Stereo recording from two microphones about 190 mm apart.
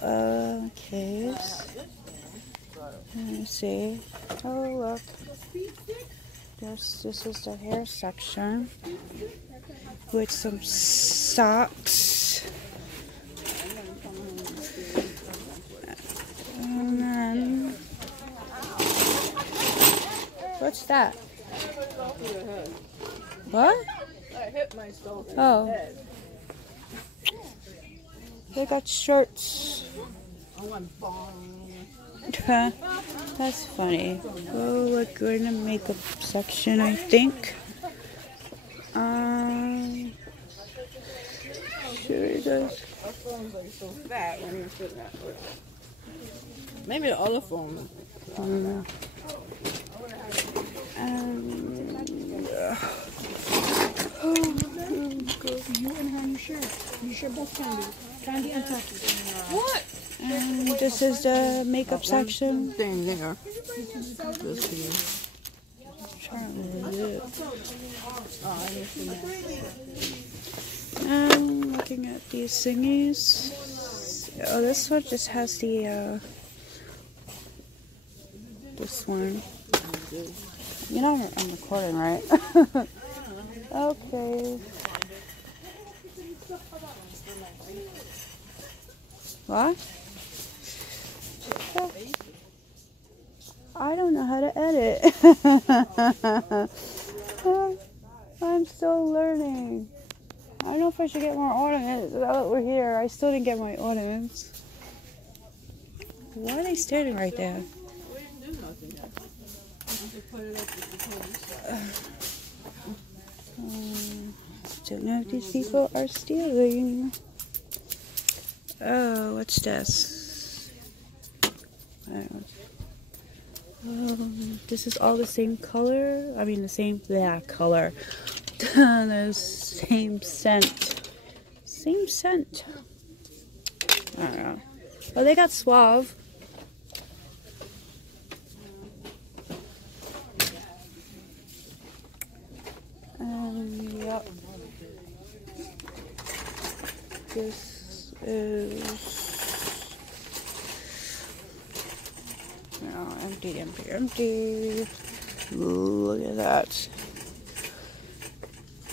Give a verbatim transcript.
Uh, caves. Let me see. Oh, look. There's, this is the hair section with some socks. And then, what's that? What? I hit myself in the head. They got shirts. That's funny. Oh, look, we're in the makeup section, I think. Um, sure it does. Our phone's like so fat when you're sitting at work. Maybe the other phone. Um, um, uh, oh, you and her and your shirt. You share both candy. Candy and Tucky. What? And this is the makeup section. Thing there. This here. I'm looking at these thingies. Oh, this one just has the, uh, this one. You know, I'm recording, right? Okay. What? I don't know how to edit. I'm still learning. I don't know if I should get more ornaments. Now that we're here, I still didn't get my ornaments. Why are they standing right there? We didn't do nothing yet. um, don't know if these people are stealing. Oh, what's this? I don't know. Um, this is all the same color. I mean, the same yeah, color. The same scent. Same scent. I don't know. Oh, they got Suave. Um, yep. This is. No, empty, empty, empty. Look at that.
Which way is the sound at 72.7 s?
60° left (ahead or behind).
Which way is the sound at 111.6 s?
50° left (ahead or behind).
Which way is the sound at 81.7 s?
20° left (ahead or behind).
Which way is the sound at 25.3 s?
70° left (ahead or behind).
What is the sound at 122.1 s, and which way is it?
Speech, 55° left (ahead or behind).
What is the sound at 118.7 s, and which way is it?
Speech, 55° left (ahead or behind).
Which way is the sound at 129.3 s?
50° left (ahead or behind).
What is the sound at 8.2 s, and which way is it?
Speech, 60° left (ahead or behind).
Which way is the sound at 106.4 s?
50° left (ahead or behind).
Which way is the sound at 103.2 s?
40° left (ahead or behind).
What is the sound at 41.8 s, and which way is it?
Cat, 60° left (ahead or behind).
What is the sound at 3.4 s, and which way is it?
Speech, 30° left (ahead or behind).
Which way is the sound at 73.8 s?
75° left (ahead or behind).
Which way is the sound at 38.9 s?
55° left (ahead or behind).